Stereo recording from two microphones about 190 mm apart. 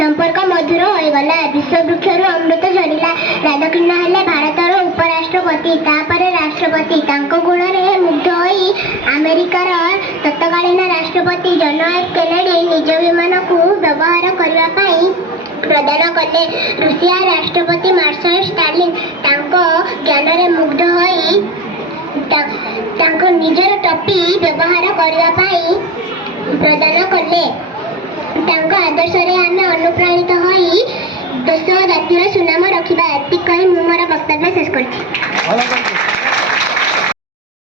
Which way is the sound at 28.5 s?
30° right (ahead or behind).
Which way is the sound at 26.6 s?
25° right (ahead or behind).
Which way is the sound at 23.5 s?
30° right (ahead or behind).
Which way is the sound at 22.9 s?
25° right (ahead or behind).